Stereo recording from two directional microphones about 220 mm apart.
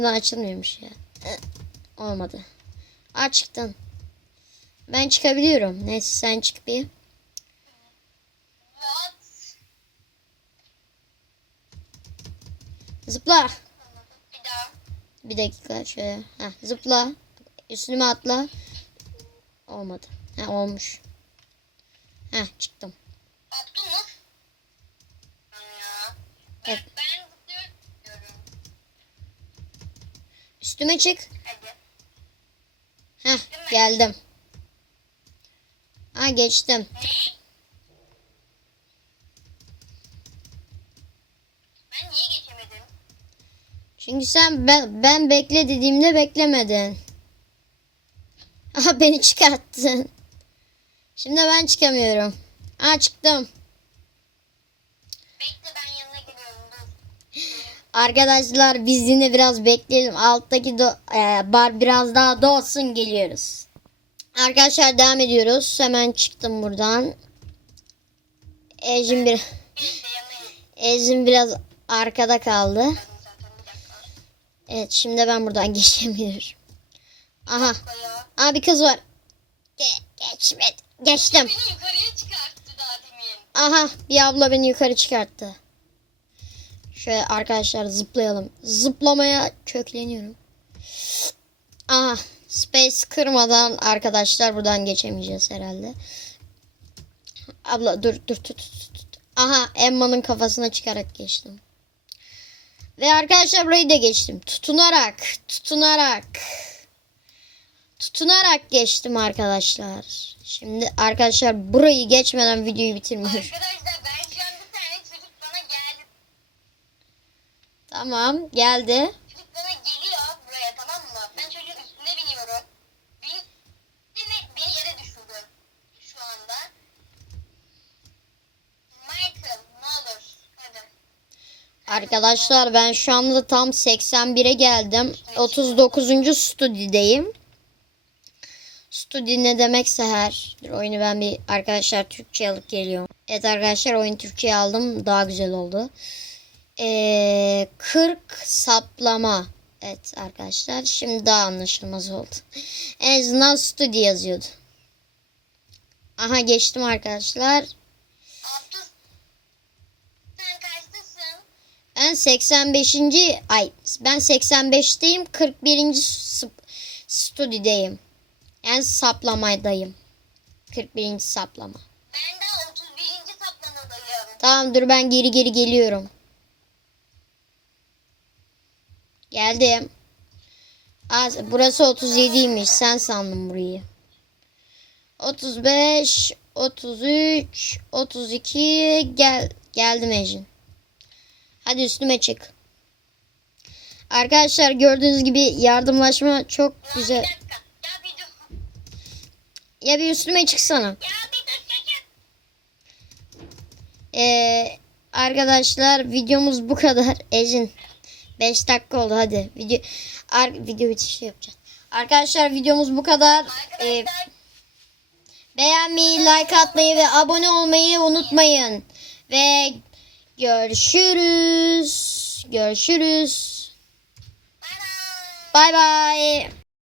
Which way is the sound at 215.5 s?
5° right (ahead or behind).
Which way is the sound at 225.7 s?
Centre (ahead or behind).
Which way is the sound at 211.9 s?
5° right (ahead or behind).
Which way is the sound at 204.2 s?
Centre (ahead or behind).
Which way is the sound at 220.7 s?
20° right (ahead or behind).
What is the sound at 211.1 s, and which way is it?
Female singing, 20° right (ahead or behind).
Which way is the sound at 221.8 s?
15° right (ahead or behind).